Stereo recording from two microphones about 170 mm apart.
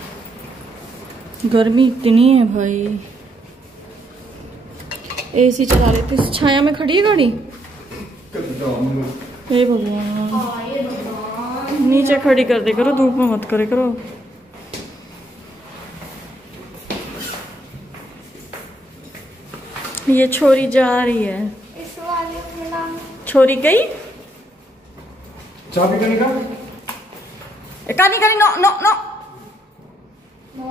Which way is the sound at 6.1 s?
30° right (ahead or behind).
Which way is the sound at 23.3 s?
10° left (ahead or behind).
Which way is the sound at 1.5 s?
30° right (ahead or behind).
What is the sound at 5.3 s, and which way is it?
Speech, 45° right (ahead or behind).